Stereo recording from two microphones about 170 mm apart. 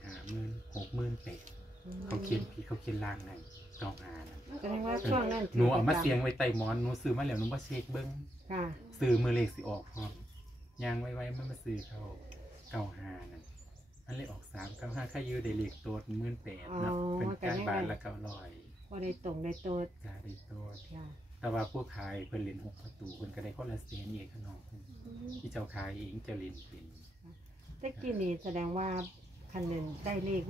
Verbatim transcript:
ห้าหมื่นหกหมื่นแปดเขาเขียนพี่เขาเขียนล่างในกองอาแสดงว่าช่วงนั้นหนูเอามาเสียงไว้ใต้หมอนหนูซื้อมาแล้วหนูมาเช็คเบิ้งซื้อมือเลขสิออกพร้อมยางไว้ไว้มันมาซื้อเขาเก้าห้านั่นอันเลขออกสามเก้าห้าค่ายืดได้เลขตัวหมื่นแปดเนาะเป็นการบาทละเก้าร้อยก็ได้ตรงได้ตัวจ้าได้ตัวแต่ว่าผู้ขายเพิ่นเล่นหกประตูเพิ่นก็ได้คนละเซนเองข้างนอกที่เจ้าขายเองเจ้าเล่นเป็นแต่กี้นี่แสดงว่าคันเล่นได้เลข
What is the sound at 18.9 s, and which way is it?
Speech, 40° right (ahead or behind).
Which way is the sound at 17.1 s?
5° right (ahead or behind).